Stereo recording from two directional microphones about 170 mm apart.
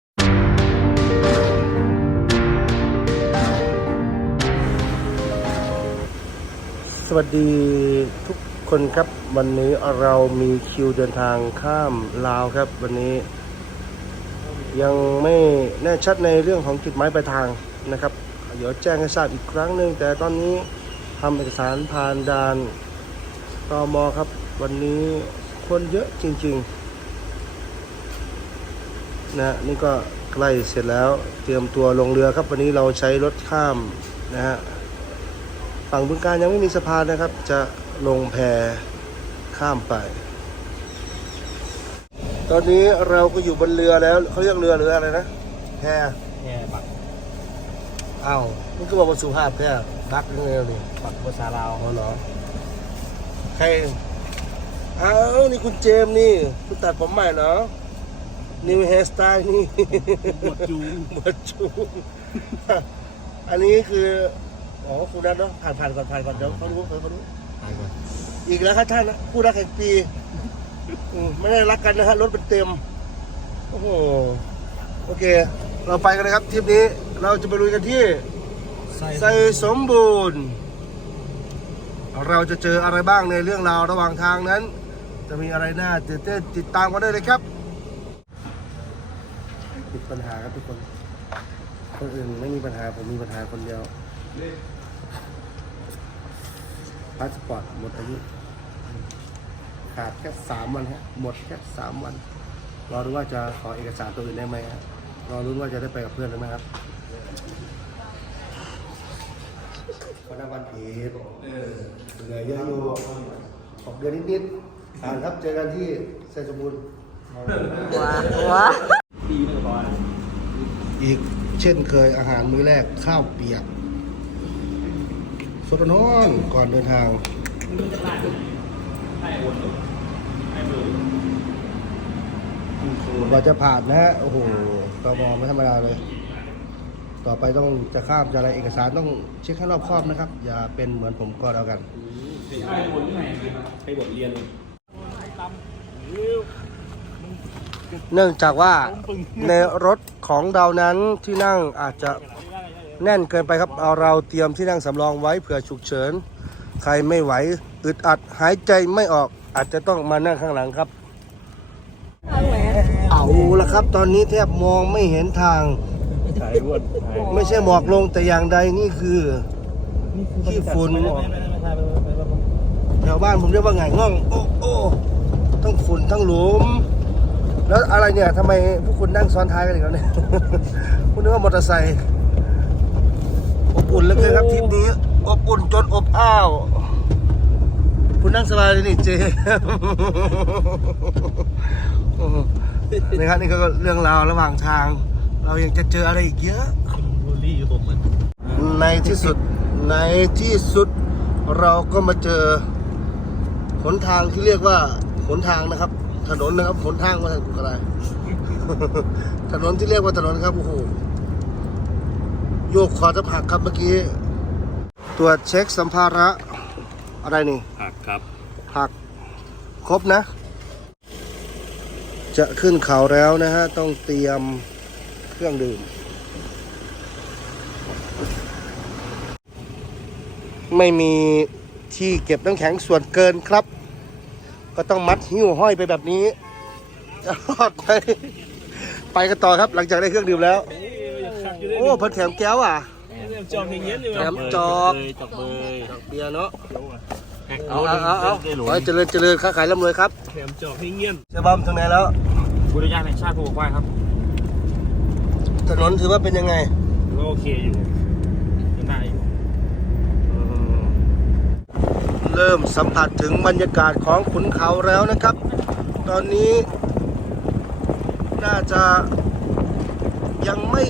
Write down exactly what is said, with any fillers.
สวัสดีทุกคนครับวันนี้เรามีคิวเดินทางข้ามลาวครับวันนี้ยังไม่แน่ชัดในเรื่องของจุดหมายปลายทางนะครับเดี๋ยวแจ้งให้ทราบอีกครั้งหนึ่งแต่ตอนนี้ทำเอกสารผ่านด่านตม.ครับวันนี้คนเยอะจริงๆนะนี่ก็ใกล้เสร็จแล้วเตรียมตัวลงเรือครับวันนี้เราใช้รถข้ามนะฮะฝั่งบึงกาฬยังไม่มีสะพานนะครับจะลงแพข้ามไปตอนนี้เราก็อยู่บนเรือแล้วเขาเรียกเรือเรืออะไรนะแพแพบักอ้าวนี่ก็บอกว่าสุภาพแพบักนี่เลยบักภาษาลาวเหรอใครอ้าวนี่คุณเจมส์นี่คุณตัดผมใหม่เหรอนิวเฮร์สไตล์นี่หมดจูนหมดจูนอันนี้คืออ๋อครูนัทเนาะผ่านผ่านก่อนผ่านก่อนเดี๋ยวเขารู้เขารู้ผ่านก่อนอีกแล้วครับท่านคู่รักแห่งปีไม่ได้รักกันนะฮะรถเป็นเต็มโอ้โหโอเคเราไปกันเลยครับทริปนี้เราจะไปลุยกันที่ไซสมบูรณ์เราจะเจออะไรบ้างในเรื่องราวระหว่างทางนั้นจะมีอะไรน่าตื่นเต้นติดตามกันได้เลยครับติดปัญหาครับทุกคนคนอื่นไม่มีปัญหาผมมีปัญหาคนเดียวพาสปอร์ตหมดอายุขาดแค่สามวันฮะหมดแค่สามวันรอดูว่าจะขอเอกสารตัวอื่นได้ไหมฮะรอรู้ว่าจะได้ไปกับเพื่อนหรือไม่ครับคนละวันผิดเหนื่อยเยอะอยู่หกเดือนนิดๆอ่านครับเจอกันที่ไซสมบูรณ์ว้าว้าดีหนึ่งร้อยอีกเช่นเคยอาหารมื้อแรกข้าวเปียกสดร้อนก่อนเดินทางเราจะผ่านนะฮะโอ้โหตม.ไม่ธรรมดาเลยต่อไปต้องจะข้ามจะอะไรเอกสารต้องเช็คให้รอบคอบนะครับอย่าเป็นเหมือนผมก็แล้วกันใช่บทที่ไหนไปบทเรียนเนื่องจากว่าในรถของเรานั้นที่นั่งอาจจะแน่นเกินไปครับเอาเราเตรียมที่นั่งสำรองไว้เผื่อฉุกเฉินใครไม่ไหวอึดอัดหายใจไม่ออกอาจจะต้องมานั่งข้างหลังครับเอาละครับตอนนี้แทบมองไม่เห็นทางไม่ใช่หมอกลงแต่อย่างใดนี่คือขี้ฝุ่นแถวบ้านผมเรียกว่าไงง่องโอ้โอ้ทั้งฝุ่นทั้งหลุมแล้วอะไรเนี่ยทำไมพวกคุณนั่งซ้อนท้ายกันอีกแล้วเนี่ยคุณนึกว่ามอเตอร์ไซค์อบอุ่นเหลือเกินครับทริปนี้อบอุ่นจนอบอ้าวคุณนั่งสบายเลยนี่เจนะครับนี่ก็เรื่องราวระหว่างทางเรายังจะเจออะไรอีกเยอะในที่สุดในที่สุดเราก็มาเจอหนทางที่เรียกว่าหนทางนะครับถนนนะครับหนทางว่าอะไรถนนที่เรียกว่าถนนครับโอ้โหโยกคอจะผักครับเมื่อกี้ตรวจเช็คสัมภาระอะไรนี่ผักครับผักครบนะจะขึ้นเขาแล้วนะฮะต้องเตรียมเครื่องดื่มไม่มีที่เก็บน้ำแข็งส่วนเกินครับก็ต้องมัดหิ้วห้อยไปแบบนี้จะรอดไหมไปกันต่อครับหลังจากได้เครื่องดื่มแล้วโอ้เพิ่นแถมแก้วอ่ะแถมจอกจอกเบยจอกเบียร์เนาะเอาเอาเอาเอาขอเจริญเจริญค้าขายร่ำรวยครับแถมจอกให้เงี้ยจะบ้ามถึงไหนแล้วบุรีรัมย์แห่งชาติภูควายครับถนนถือว่าเป็นยังไงก็โอเคอยู่ได้อยู่เริ่มสัมผัสถึงบรรยากาศของขุนเขาแล้วนะครับตอนนี้น่าจะยังไม่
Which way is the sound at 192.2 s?
20° left (ahead or behind).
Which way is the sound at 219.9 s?
20° left (ahead or behind).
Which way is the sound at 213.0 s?
30° left (ahead or behind).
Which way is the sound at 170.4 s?
Centre (ahead or behind).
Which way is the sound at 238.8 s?
25° left (ahead or behind).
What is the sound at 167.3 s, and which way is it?
A man's voice, centre (ahead or behind).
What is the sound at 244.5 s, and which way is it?
Speech, 20° left (ahead or behind).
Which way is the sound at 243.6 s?
5° left (ahead or behind).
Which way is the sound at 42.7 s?
25° right (ahead or behind).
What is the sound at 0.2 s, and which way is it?
Music, centre (ahead or behind).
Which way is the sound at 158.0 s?
20° left (ahead or behind).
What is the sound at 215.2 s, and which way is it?
Speech, 20° left (ahead or behind).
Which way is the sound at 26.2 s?
5° right (ahead or behind).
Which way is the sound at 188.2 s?
10° left (ahead or behind).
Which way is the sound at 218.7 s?
5° left (ahead or behind).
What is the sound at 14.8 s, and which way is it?
Speech, 5° right (ahead or behind).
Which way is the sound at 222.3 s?
30° left (ahead or behind).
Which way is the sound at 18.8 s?
10° right (ahead or behind).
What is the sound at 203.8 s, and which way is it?
Speech, 30° left (ahead or behind).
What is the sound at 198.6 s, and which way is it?
Speech, 20° left (ahead or behind).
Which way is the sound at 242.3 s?
15° left (ahead or behind).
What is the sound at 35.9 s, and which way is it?
Speech, centre (ahead or behind).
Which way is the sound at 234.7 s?
Centre (ahead or behind).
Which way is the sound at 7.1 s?
10° right (ahead or behind).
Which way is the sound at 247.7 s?
10° left (ahead or behind).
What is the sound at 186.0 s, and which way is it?
Speech, 5° left (ahead or behind).